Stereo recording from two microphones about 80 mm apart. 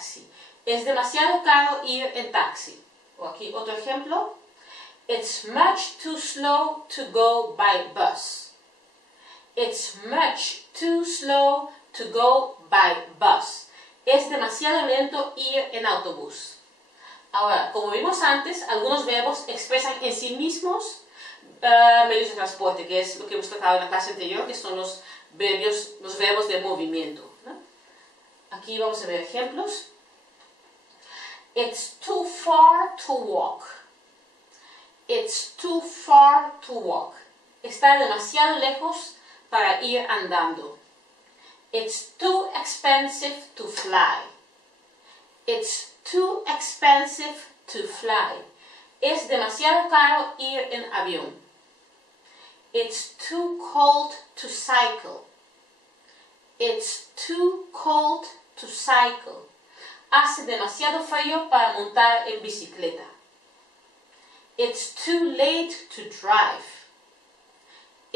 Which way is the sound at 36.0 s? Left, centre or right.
Centre.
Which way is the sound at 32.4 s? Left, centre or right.
Centre.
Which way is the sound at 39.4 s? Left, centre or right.
Centre.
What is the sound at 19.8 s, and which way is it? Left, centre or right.
Speech, right.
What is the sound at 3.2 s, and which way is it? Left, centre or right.
Speech, centre.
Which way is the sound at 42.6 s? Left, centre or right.
Centre.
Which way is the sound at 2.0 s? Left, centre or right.
Centre.